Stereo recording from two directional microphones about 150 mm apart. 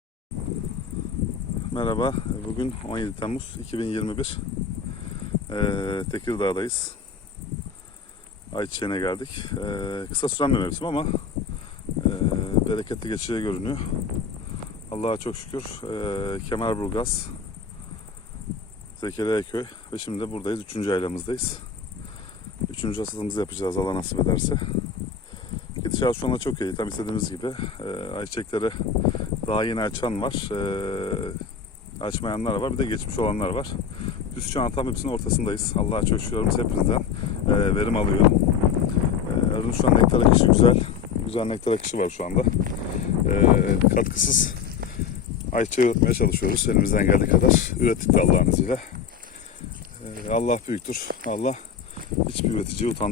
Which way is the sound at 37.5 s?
35° left (ahead or behind).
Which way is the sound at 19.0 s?
25° left (ahead or behind).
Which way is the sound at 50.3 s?
55° left (ahead or behind).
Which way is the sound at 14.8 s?
40° left (ahead or behind).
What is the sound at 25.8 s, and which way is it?
Speech, 35° left (ahead or behind).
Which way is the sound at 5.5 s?
35° left (ahead or behind).